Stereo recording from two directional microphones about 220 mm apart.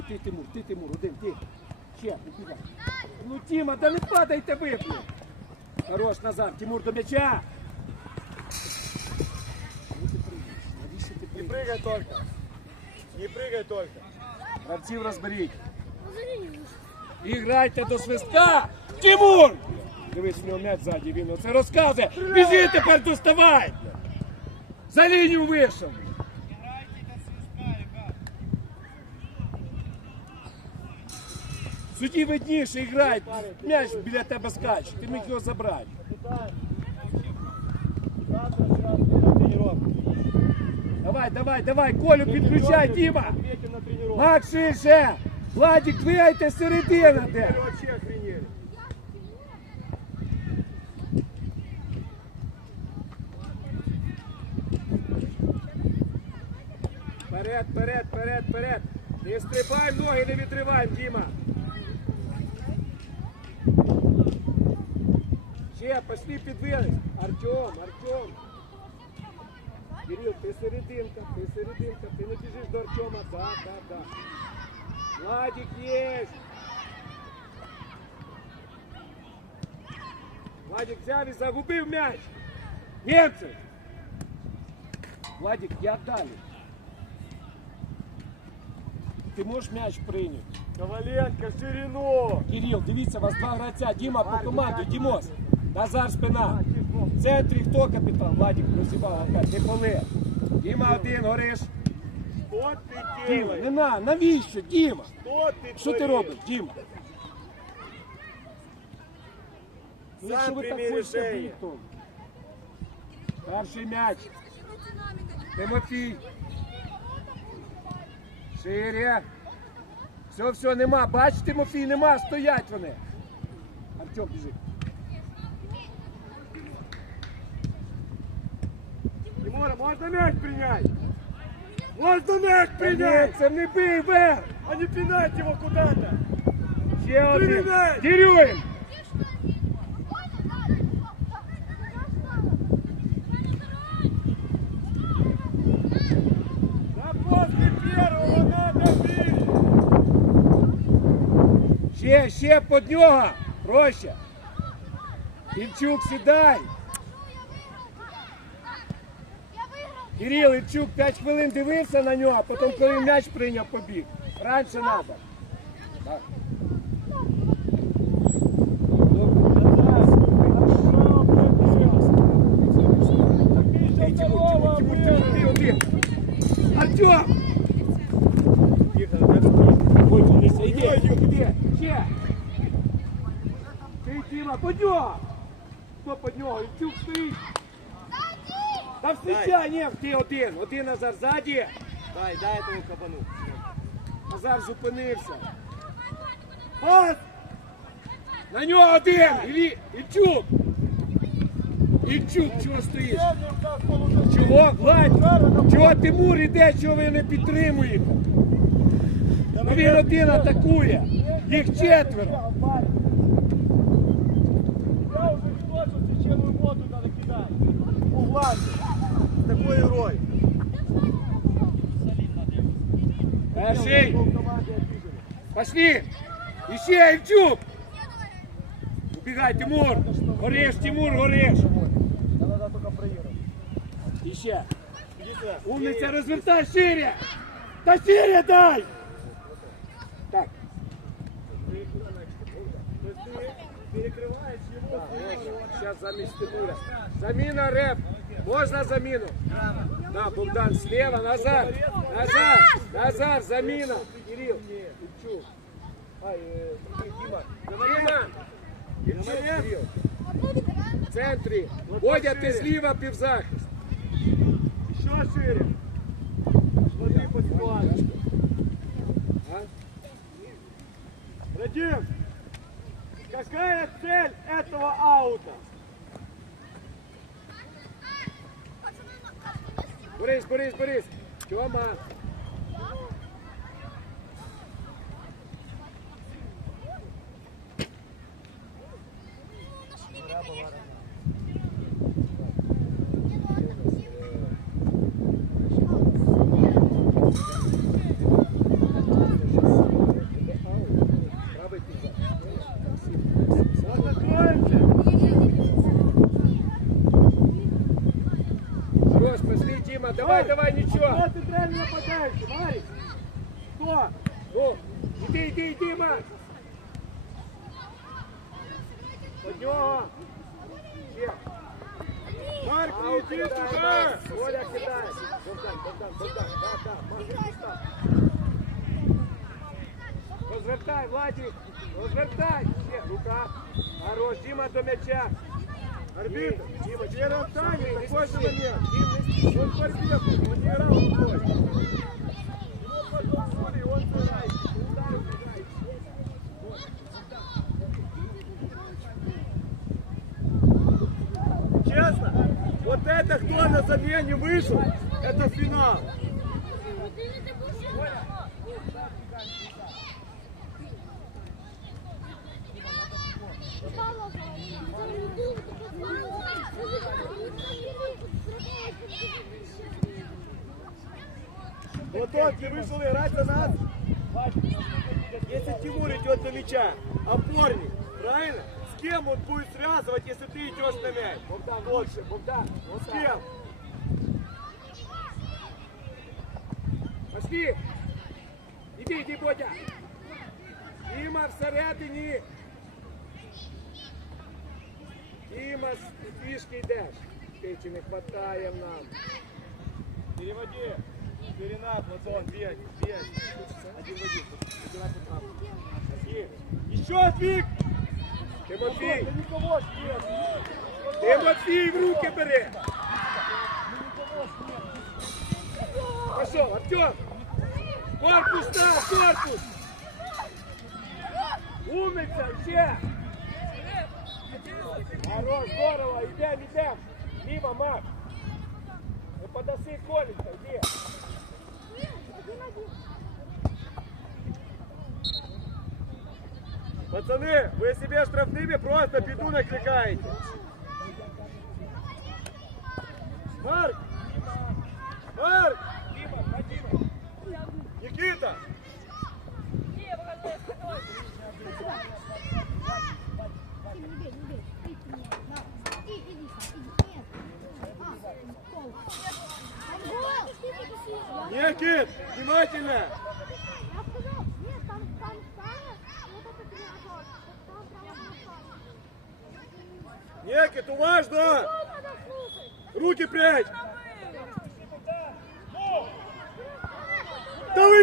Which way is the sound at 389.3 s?
50° left (ahead or behind).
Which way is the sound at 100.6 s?
50° left (ahead or behind).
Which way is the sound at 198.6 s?
55° left (ahead or behind).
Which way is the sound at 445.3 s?
45° right (ahead or behind).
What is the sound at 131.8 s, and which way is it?
Speech, 45° right (ahead or behind).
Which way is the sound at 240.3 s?
45° left (ahead or behind).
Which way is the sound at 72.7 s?
50° left (ahead or behind).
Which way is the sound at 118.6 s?
45° left (ahead or behind).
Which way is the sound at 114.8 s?
45° left (ahead or behind).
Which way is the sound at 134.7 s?
45° right (ahead or behind).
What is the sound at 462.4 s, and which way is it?
Speech, 50° right (ahead or behind).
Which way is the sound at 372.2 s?
40° right (ahead or behind).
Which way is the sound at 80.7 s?
50° left (ahead or behind).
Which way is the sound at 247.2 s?
55° left (ahead or behind).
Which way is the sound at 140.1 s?
15° left (ahead or behind).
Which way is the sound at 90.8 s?
10° right (ahead or behind).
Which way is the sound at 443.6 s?
45° right (ahead or behind).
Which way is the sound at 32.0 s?
40° left (ahead or behind).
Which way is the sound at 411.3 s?
40° left (ahead or behind).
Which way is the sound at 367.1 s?
45° left (ahead or behind).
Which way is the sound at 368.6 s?
20° left (ahead or behind).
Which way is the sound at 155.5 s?
50° left (ahead or behind).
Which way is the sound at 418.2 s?
50° left (ahead or behind).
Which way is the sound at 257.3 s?
50° left (ahead or behind).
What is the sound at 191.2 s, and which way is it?
Run, 50° left (ahead or behind).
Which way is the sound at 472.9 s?
50° right (ahead or behind).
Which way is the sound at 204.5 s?
50° left (ahead or behind).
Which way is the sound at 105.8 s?
25° left (ahead or behind).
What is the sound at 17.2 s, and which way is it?
A man's voice, 45° left (ahead or behind).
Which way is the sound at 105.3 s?
40° right (ahead or behind).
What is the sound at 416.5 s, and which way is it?
A man's voice, 50° left (ahead or behind).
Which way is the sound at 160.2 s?
45° left (ahead or behind).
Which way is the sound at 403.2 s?
40° left (ahead or behind).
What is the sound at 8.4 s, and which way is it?
Mechanisms, 45° left (ahead or behind).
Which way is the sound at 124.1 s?
50° left (ahead or behind).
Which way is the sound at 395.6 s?
50° left (ahead or behind).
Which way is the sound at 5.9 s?
50° left (ahead or behind).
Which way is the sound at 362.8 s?
25° left (ahead or behind).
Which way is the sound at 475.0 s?
40° left (ahead or behind).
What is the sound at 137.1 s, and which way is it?
Speech, 50° left (ahead or behind).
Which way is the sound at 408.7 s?
45° left (ahead or behind).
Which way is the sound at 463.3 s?
15° left (ahead or behind).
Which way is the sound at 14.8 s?
15° left (ahead or behind).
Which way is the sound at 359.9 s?
25° left (ahead or behind).